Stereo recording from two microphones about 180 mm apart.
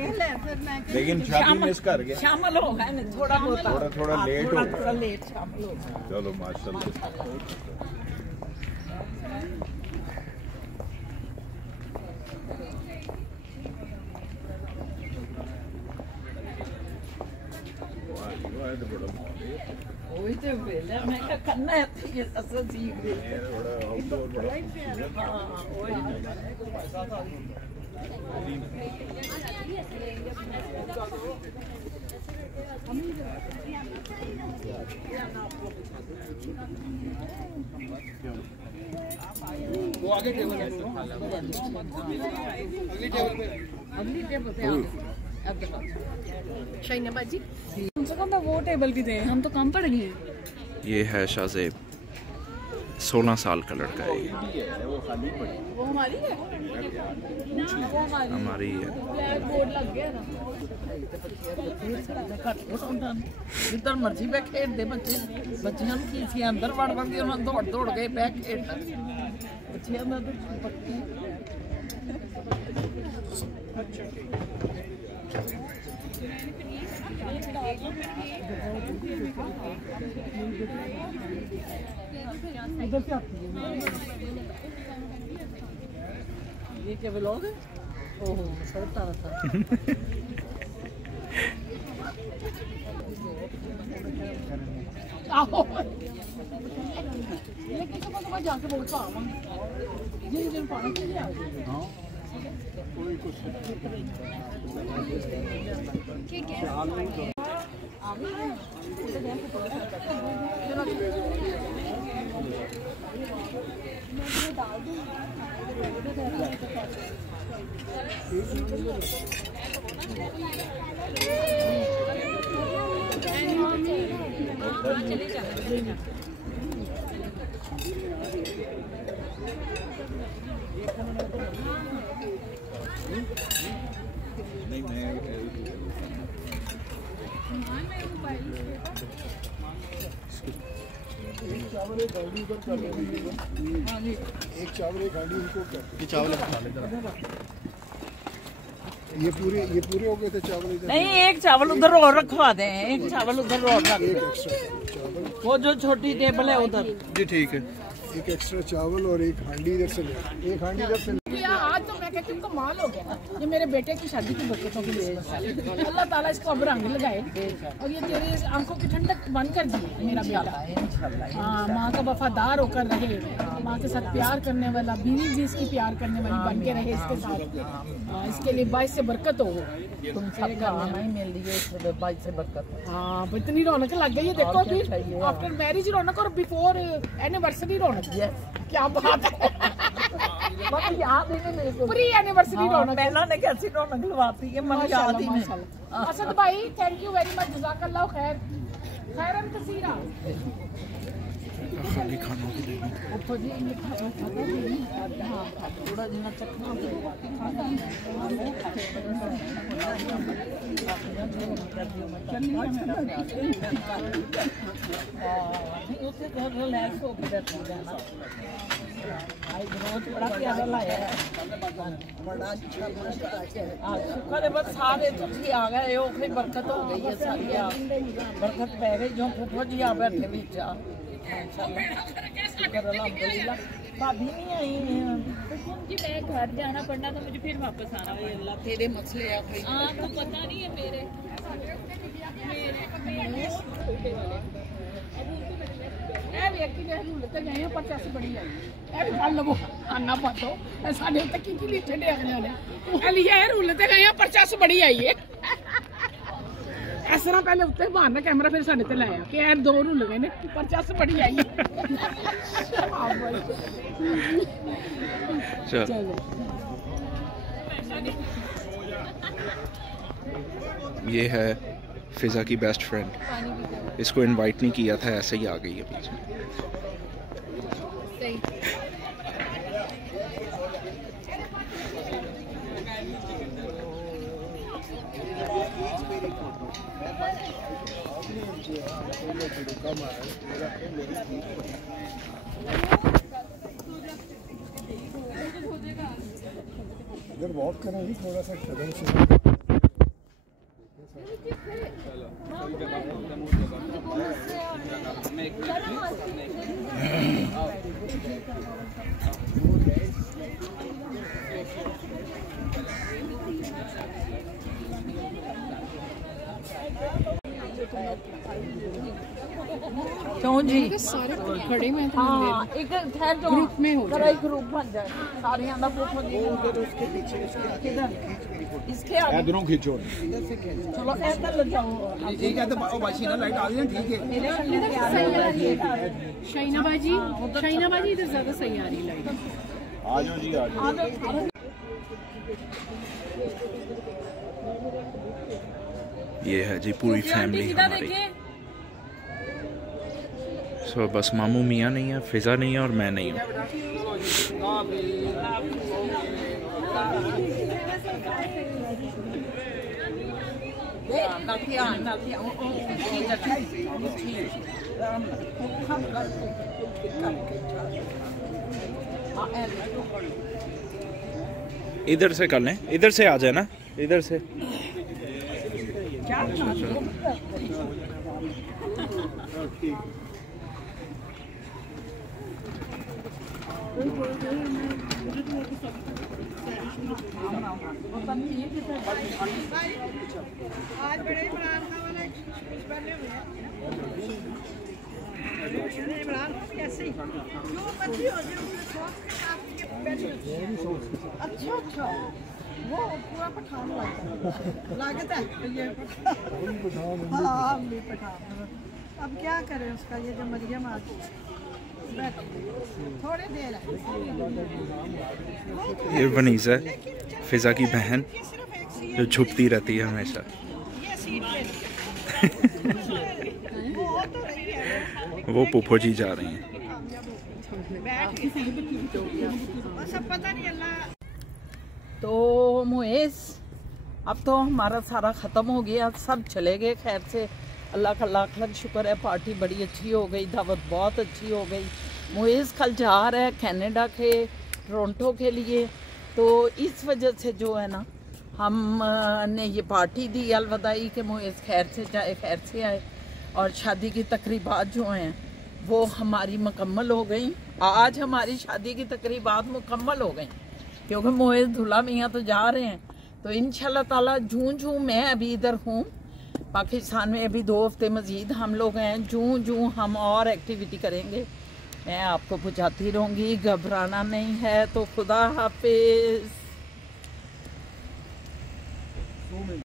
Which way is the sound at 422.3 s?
5° left (ahead or behind).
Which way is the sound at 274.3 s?
Centre (ahead or behind).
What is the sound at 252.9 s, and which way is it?
A woman's voice, 90° left.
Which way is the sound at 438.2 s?
Centre (ahead or behind).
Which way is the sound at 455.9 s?
Centre (ahead or behind).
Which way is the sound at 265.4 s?
5° left (ahead or behind).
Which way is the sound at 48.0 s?
25° left (ahead or behind).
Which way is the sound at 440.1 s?
Centre (ahead or behind).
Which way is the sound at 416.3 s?
5° left (ahead or behind).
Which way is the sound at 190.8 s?
5° left (ahead or behind).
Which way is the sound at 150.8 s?
10° left (ahead or behind).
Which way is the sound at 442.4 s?
Centre (ahead or behind).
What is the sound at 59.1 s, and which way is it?
Speech, 50° right (ahead or behind).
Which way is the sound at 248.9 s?
30° right (ahead or behind).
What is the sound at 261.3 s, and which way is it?
Speech, centre (ahead or behind).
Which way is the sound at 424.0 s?
40° left (ahead or behind).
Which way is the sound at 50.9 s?
Centre (ahead or behind).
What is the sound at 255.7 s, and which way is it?
Vehicle, 5° right (ahead or behind).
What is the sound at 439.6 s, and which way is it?
Speech, 25° left (ahead or behind).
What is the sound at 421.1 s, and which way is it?
Speech, 40° left (ahead or behind).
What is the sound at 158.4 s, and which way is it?
Speech, 65° left (ahead or behind).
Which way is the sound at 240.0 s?
65° left (ahead or behind).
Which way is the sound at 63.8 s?
Centre (ahead or behind).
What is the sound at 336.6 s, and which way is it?
A woman's voice, 80° left.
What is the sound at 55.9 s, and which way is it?
Speech, 50° right (ahead or behind).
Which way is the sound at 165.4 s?
60° left (ahead or behind).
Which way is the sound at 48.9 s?
80° left.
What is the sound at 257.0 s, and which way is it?
A man's voice, 50° right (ahead or behind).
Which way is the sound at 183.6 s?
35° left (ahead or behind).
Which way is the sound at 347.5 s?
75° left (ahead or behind).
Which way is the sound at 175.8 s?
10° left (ahead or behind).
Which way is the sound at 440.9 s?
25° left (ahead or behind).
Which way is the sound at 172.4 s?
35° left (ahead or behind).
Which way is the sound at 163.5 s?
30° left (ahead or behind).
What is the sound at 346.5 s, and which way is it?
Speech, centre (ahead or behind).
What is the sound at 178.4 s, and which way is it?
Speech, 35° left (ahead or behind).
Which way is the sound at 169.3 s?
10° left (ahead or behind).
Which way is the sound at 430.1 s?
40° left (ahead or behind).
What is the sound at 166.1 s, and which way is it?
Speech, 35° left (ahead or behind).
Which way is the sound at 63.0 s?
10° left (ahead or behind).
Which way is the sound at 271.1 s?
Centre (ahead or behind).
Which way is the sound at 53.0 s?
Centre (ahead or behind).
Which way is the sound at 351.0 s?
5° left (ahead or behind).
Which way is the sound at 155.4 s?
30° right (ahead or behind).